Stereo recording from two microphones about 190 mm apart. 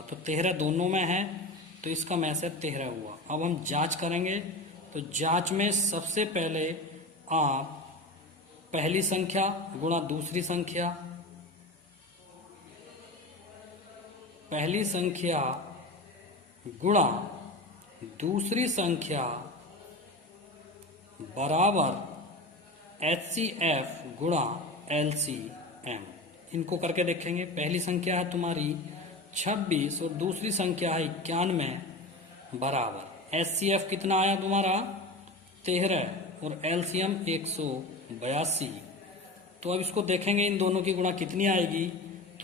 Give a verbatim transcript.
तो तेरह दोनों में है तो इसका मैच है तेरह हुआ। अब हम जांच करेंगे, तो जांच में सबसे पहले आप पहली संख्या गुणा दूसरी संख्या, पहली संख्या गुणा दूसरी संख्या बराबर एच सी एफ गुणा एल सी एम। इनको करके देखेंगे। पहली संख्या है तुम्हारी छब्बीस और दूसरी संख्या है इक्यानवे बराबर एच सी एफ कितना आया तुम्हारा तेरह और एल सी एम एक सौ बयासी। तो अब इसको देखेंगे इन दोनों की गुणा कितनी आएगी।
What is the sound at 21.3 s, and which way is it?
A man's voice, 35° right (ahead or behind).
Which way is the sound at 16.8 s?
40° right (ahead or behind).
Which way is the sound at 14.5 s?
35° right (ahead or behind).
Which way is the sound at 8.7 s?
40° right (ahead or behind).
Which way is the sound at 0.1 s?
40° right (ahead or behind).